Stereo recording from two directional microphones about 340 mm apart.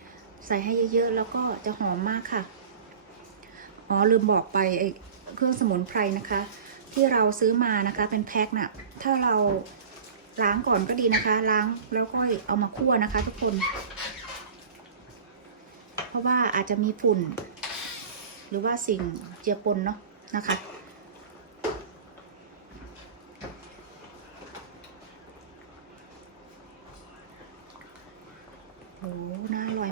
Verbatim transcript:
ใส่ให้เยอะๆแล้วก็จะหอมมากค่ะอ๋อลืมบอกไปไอ้เครื่องสมุนไพรนะคะที่เราซื้อมานะคะเป็นแพ็คน่ะถ้าเราล้างก่อนก็ดีนะคะล้างแล้วก็เอามาคั่วนะคะทุกคนเพราะว่าอาจจะมีฝุ่นหรือว่าสิ่งเจือปนเนาะนะคะโอ้น่าอร่อย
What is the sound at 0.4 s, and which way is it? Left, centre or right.
Speech, right.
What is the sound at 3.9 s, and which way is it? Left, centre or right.
Speech, right.